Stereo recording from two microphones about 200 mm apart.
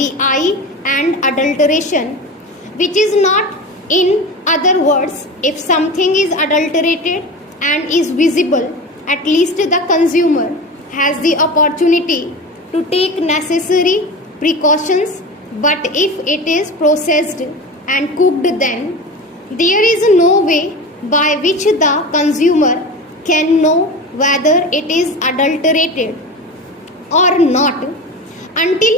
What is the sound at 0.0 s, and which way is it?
A woman's voice, 40° left (ahead or behind).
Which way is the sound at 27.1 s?
35° left (ahead or behind).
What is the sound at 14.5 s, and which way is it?
A woman's voice, 40° left (ahead or behind).